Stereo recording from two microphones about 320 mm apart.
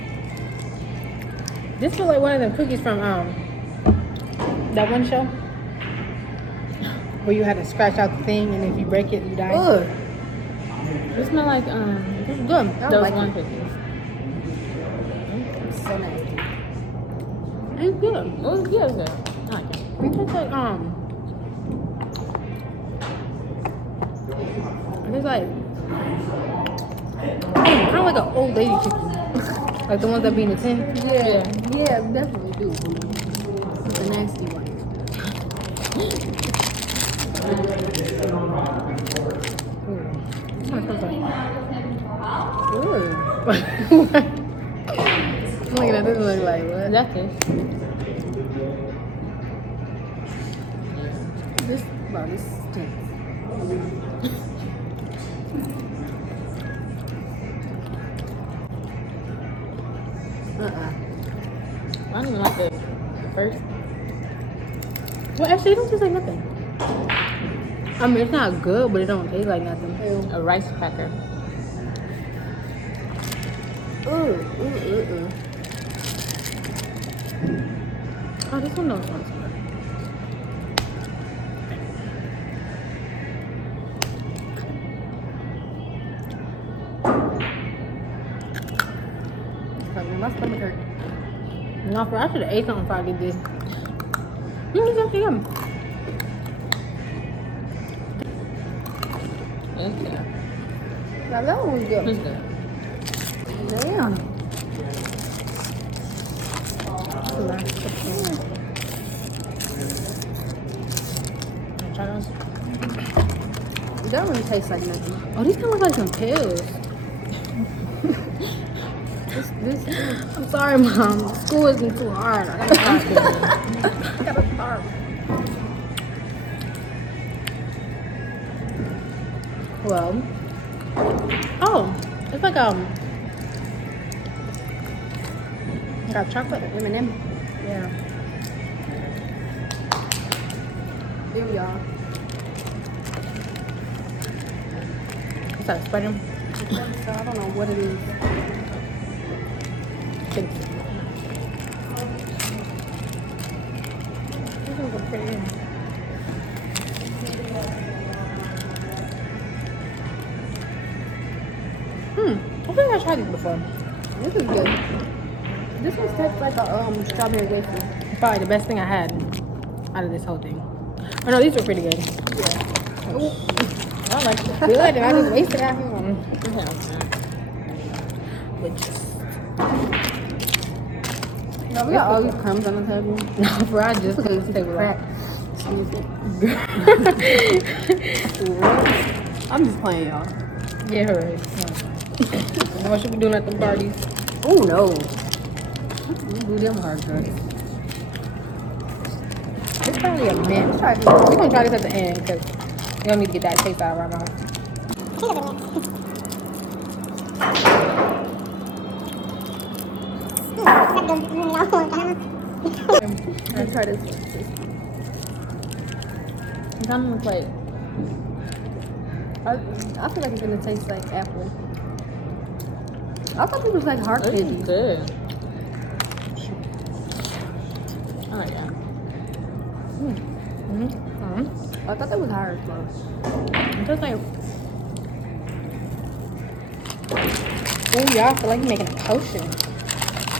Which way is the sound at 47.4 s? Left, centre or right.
Centre.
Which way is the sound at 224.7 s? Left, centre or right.
Centre.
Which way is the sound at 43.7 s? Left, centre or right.
Centre.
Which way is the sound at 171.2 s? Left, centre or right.
Centre.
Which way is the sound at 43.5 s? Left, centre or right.
Centre.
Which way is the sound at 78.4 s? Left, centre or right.
Centre.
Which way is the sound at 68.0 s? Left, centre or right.
Centre.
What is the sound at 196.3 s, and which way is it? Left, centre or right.
Speech, centre.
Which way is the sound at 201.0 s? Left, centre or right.
Centre.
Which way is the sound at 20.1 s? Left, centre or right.
Centre.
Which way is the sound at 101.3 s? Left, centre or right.
Centre.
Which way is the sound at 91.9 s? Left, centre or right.
Centre.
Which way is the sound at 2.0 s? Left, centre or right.
Centre.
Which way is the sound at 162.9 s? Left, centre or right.
Centre.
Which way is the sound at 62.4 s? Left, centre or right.
Centre.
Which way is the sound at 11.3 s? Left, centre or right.
Centre.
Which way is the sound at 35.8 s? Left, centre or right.
Centre.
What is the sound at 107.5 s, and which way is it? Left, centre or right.
A woman's voice, centre.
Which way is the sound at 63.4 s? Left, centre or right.
Centre.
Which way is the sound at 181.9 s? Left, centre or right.
Centre.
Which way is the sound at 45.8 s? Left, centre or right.
Centre.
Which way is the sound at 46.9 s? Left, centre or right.
Centre.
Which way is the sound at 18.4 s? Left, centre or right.
Centre.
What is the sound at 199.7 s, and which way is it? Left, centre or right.
Speech, centre.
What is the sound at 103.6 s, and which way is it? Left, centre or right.
Speech, centre.